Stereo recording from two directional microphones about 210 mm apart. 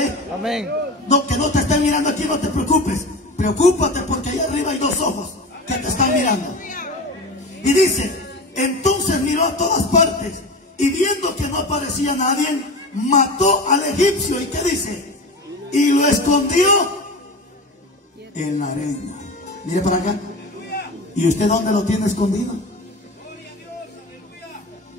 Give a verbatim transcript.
Amén. No, que no te estén mirando aquí, no te preocupes. Preocúpate porque allá arriba hay dos ojos que te están mirando. Y dice, entonces miró a todas partes y viendo que no aparecía nadie, mató al egipcio. ¿Y qué dice? Y lo escondió en la arena. Mire para acá. ¿Y usted dónde lo tiene escondido?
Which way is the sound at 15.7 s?
35° left (ahead or behind).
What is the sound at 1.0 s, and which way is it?
Speech, 35° left (ahead or behind).